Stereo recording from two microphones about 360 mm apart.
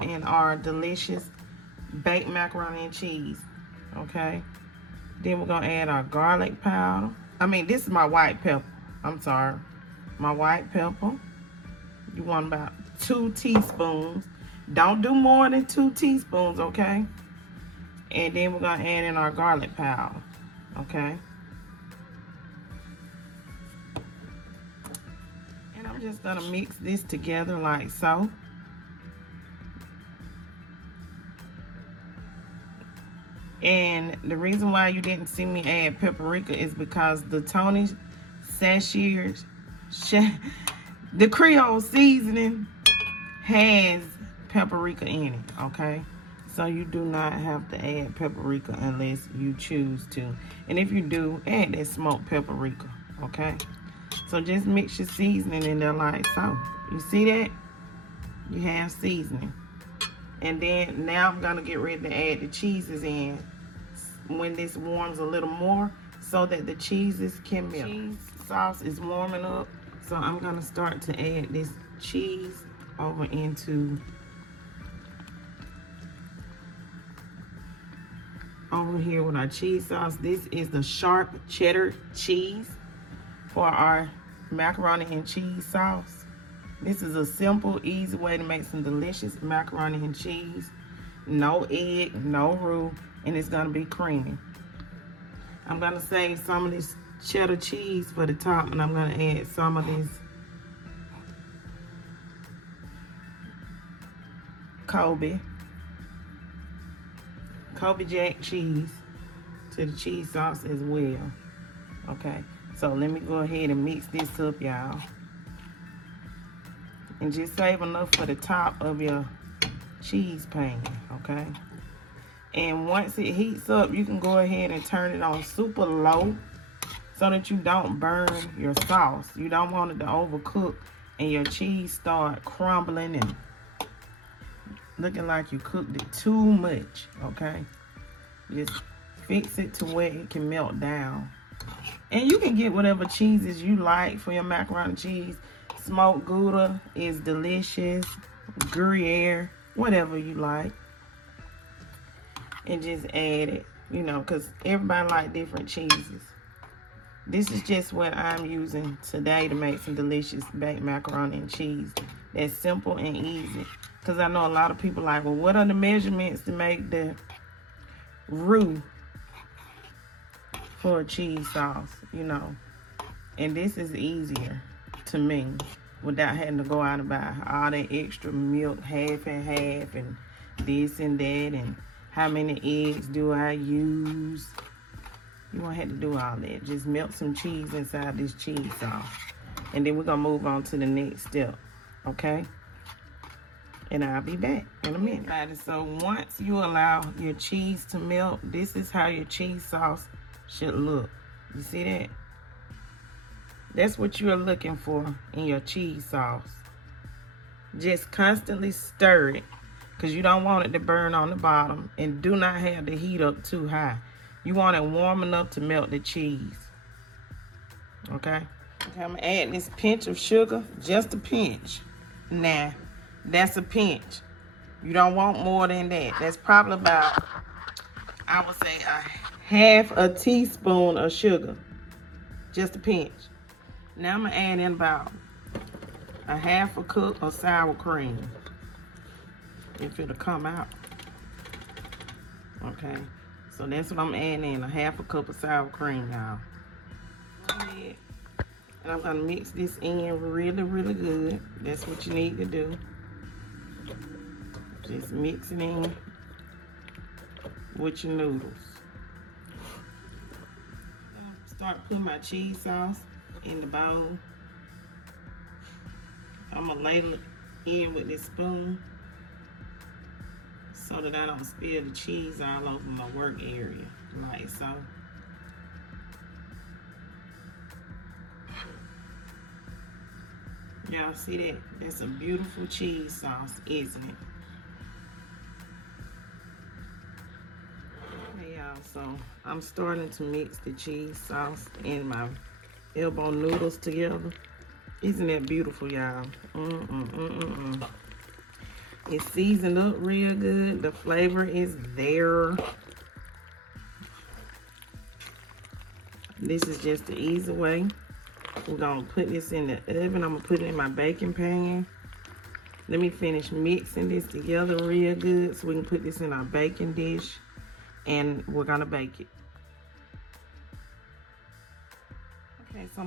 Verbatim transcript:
and our delicious baked macaroni and cheese. Okay. Then we're going to add our garlic powder. I mean, this is my white pepper. I'm sorry. My white pepper. You want about two teaspoons. Don't do more than two teaspoons, okay? And then we're going to add in our garlic powder. Okay. And I'm just going to mix this together like so. And the reason why you didn't see me add paprika is because the Tony Chachere's, the Creole seasoning has paprika in it, okay? So you do not have to add paprika unless you choose to. And if you do, add that smoked paprika, okay? So just mix your seasoning in there like so. You see that? You have seasoning. And then now I'm gonna get ready to add the cheeses in when this warms a little more so that the cheeses can melt. Cheese sauce is warming up, so I'm gonna start to add this cheese over into over here with our cheese sauce. This is the sharp cheddar cheese for our macaroni and cheese sauce. This is a simple, easy way to make some delicious macaroni and cheese. No egg, no roux, and it's gonna be creamy. I'm gonna save some of this cheddar cheese for the top, and I'm gonna add some of this Colby, Colby Jack cheese to the cheese sauce as well. Okay, so let me go ahead and mix this up, y'all. And just save enough for the top of your cheese pan, okay? And once it heats up, you can go ahead and turn it on super low so that you don't burn your sauce. You don't want it to overcook and your cheese start crumbling and looking like you cooked it too much, okay? Just fix it to where it can melt down. And you can get whatever cheeses you like for your macaroni and cheese. Smoked Gouda is delicious. Gruyere, whatever you like. And just add it, you know, because everybody like different cheeses. This is just what I'm using today to make some delicious baked macaroni and cheese. That's simple and easy. Because I know a lot of people like, well, what are the measurements to make the roux for a cheese sauce, you know. And this is easier to me without having to go out and buy all that extra milk, half and half, and this and that, and how many eggs do I use. You won't have to do all that. Just melt some cheese inside this cheese sauce. And then we're going to move on to the next step, okay? And I'll be back in a minute. So once you allow your cheese to melt, this is how your cheese sauce should look. You see that? That's what you're looking for in your cheese sauce. Just constantly stir it, because you don't want it to burn on the bottom, and do not have the heat up too high. You want it warm enough to melt the cheese. Okay? Okay, I'm gonna add this pinch of sugar, just a pinch. Nah, that's a pinch. You don't want more than that. That's probably about, I would say, a half a teaspoon of sugar. Just a pinch. Now I'm gonna add in about a half a cup of sour cream. If it'll come out. Okay, so that's what I'm adding in, a half a cup of sour cream, y'all. And I'm gonna mix this in really, really good. That's what you need to do. Just mix it in with your noodles. Start putting my cheese sauce in the bowl. I'm gonna ladle it in with this spoon so that I don't spill the cheese all over my work area, like so. Y'all see that? That's a beautiful cheese sauce, isn't it? Hey y'all, so I'm starting to mix the cheese sauce and my elbow noodles together. Isn't that beautiful, y'all? Mm mm mm mm mm. It's seasoned up real good. The flavor is there. This is just the easy way. We're gonna put this in the oven. I'm gonna put it in my baking pan. Let me finish mixing this together real good so we can put this in our baking dish and we're gonna bake it. Okay, so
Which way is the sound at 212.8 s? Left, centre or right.
Right.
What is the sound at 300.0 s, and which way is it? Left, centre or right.
Speech, right.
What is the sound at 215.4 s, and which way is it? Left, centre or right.
Speech, right.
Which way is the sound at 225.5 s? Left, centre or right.
Centre.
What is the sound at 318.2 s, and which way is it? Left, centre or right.
Speech, right.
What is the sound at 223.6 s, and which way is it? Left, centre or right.
Speech, centre.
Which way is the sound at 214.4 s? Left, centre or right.
Right.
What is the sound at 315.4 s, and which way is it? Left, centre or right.
Speech, right.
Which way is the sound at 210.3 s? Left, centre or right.
Right.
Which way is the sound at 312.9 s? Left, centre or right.
Right.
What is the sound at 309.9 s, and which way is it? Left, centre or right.
Speech, right.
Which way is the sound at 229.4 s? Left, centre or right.
Centre.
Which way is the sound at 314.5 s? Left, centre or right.
Right.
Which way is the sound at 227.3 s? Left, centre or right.
Right.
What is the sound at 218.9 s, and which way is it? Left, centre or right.
Speech, centre.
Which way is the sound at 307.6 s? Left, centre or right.
Right.